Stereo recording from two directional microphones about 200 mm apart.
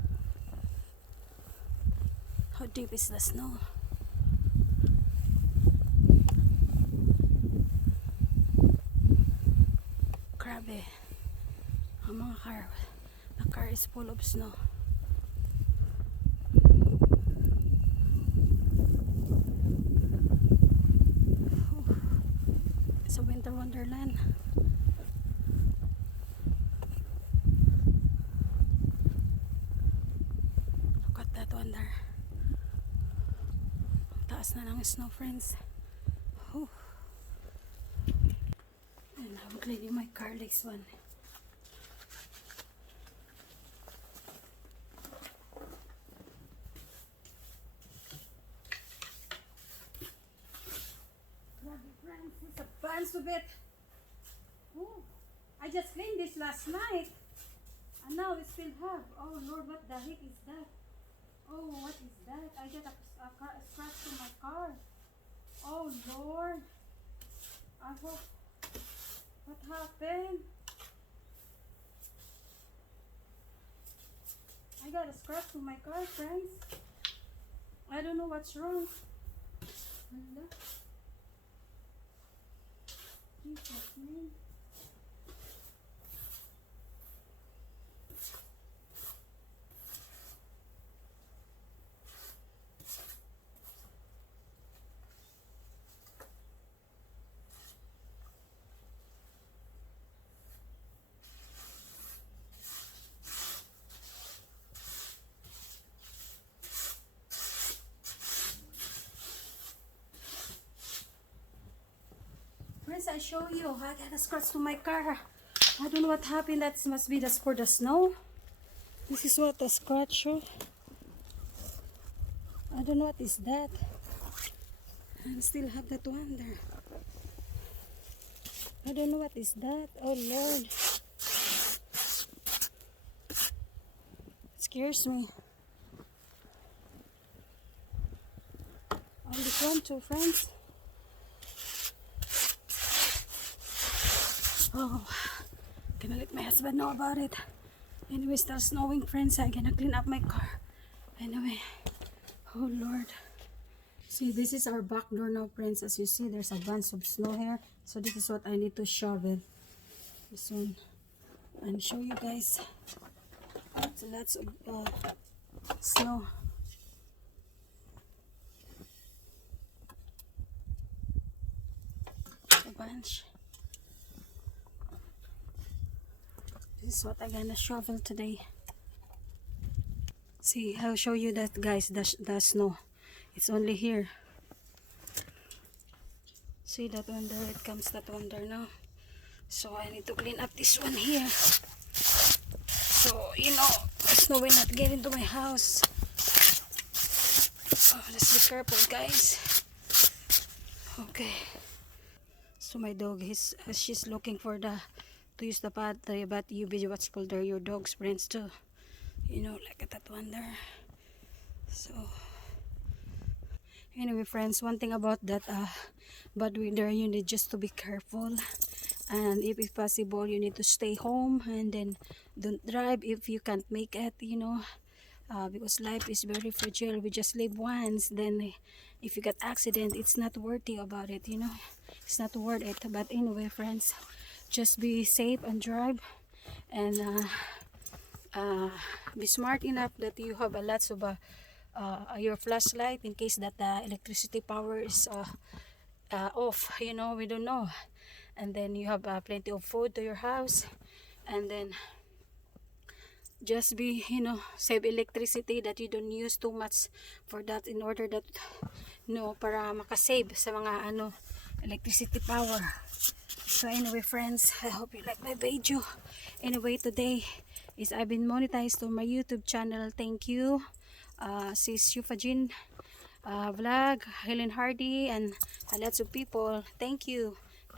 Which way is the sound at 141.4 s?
Centre (ahead or behind).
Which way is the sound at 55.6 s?
10° right (ahead or behind).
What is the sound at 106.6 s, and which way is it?
Spray, 15° left (ahead or behind).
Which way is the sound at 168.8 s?
20° left (ahead or behind).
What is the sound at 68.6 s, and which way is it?
Vehicle, 5° right (ahead or behind).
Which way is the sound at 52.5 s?
15° right (ahead or behind).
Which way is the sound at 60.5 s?
10° right (ahead or behind).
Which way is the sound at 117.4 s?
10° left (ahead or behind).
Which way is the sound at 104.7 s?
15° left (ahead or behind).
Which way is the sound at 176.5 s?
15° left (ahead or behind).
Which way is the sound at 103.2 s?
10° left (ahead or behind).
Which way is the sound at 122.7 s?
40° left (ahead or behind).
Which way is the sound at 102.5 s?
15° left (ahead or behind).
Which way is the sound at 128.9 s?
40° left (ahead or behind).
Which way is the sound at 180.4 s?
Centre (ahead or behind).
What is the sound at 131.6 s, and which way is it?
Rub, 10° left (ahead or behind).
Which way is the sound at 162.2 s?
30° left (ahead or behind).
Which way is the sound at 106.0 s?
10° left (ahead or behind).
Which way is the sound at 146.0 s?
5° left (ahead or behind).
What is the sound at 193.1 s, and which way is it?
Music, 10° right (ahead or behind).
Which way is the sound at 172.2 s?
15° right (ahead or behind).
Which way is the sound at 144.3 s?
20° right (ahead or behind).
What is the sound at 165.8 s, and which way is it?
Speech, 15° left (ahead or behind).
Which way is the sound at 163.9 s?
45° left (ahead or behind).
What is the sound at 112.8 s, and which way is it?
A woman's voice, 10° left (ahead or behind).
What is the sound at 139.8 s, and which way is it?
A woman's voice, 25° left (ahead or behind).